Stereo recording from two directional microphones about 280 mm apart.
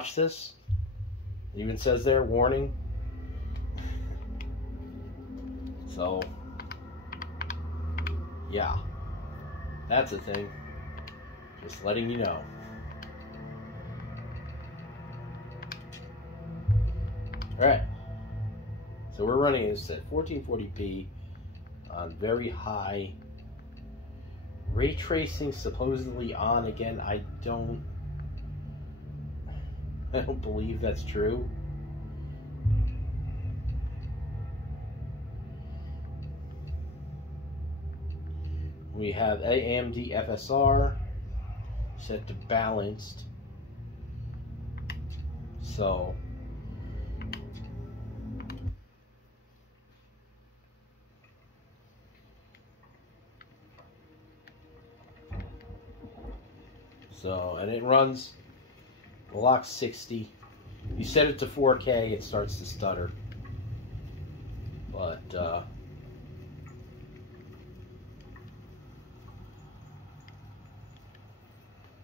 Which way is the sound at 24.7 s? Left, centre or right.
Centre.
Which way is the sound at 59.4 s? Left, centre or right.
Left.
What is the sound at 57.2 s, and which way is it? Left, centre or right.
Speech, left.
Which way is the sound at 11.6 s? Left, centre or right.
Left.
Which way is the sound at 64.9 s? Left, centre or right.
Left.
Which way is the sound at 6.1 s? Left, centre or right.
Left.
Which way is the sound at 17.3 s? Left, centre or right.
Left.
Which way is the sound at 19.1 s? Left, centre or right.
Centre.